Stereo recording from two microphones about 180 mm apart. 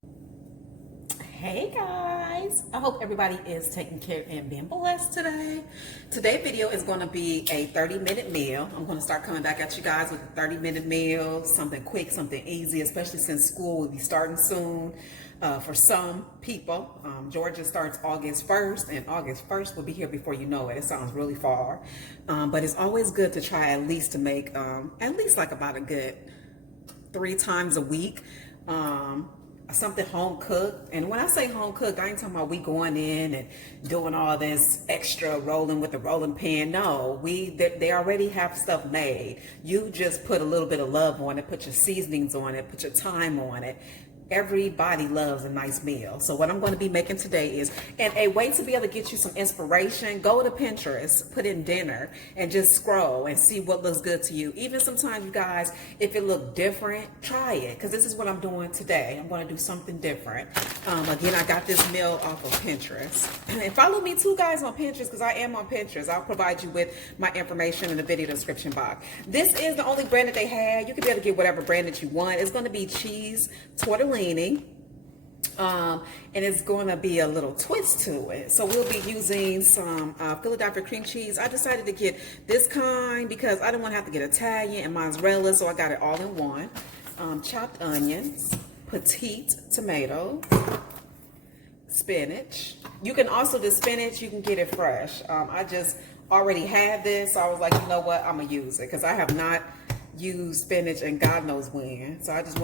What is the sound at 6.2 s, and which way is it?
A woman's voice, 90° left.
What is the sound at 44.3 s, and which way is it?
A man's voice, 50° left (ahead or behind).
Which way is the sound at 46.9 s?
75° left (ahead or behind).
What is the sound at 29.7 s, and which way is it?
A woman's voice, 45° left (ahead or behind).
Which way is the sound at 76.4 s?
55° left (ahead or behind).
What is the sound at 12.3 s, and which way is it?
Speech, 50° left (ahead or behind).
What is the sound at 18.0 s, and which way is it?
Speech, 55° left (ahead or behind).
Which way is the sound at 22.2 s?
65° left (ahead or behind).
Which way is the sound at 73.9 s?
50° left (ahead or behind).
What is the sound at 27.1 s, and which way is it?
A woman's voice, 90° left.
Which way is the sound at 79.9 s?
70° left (ahead or behind).